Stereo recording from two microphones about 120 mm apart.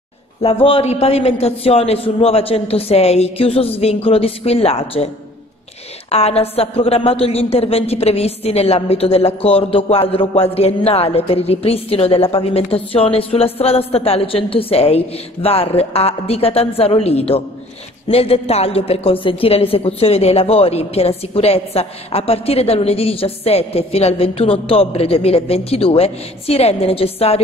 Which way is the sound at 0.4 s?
50° left (ahead or behind).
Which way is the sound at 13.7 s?
55° left (ahead or behind).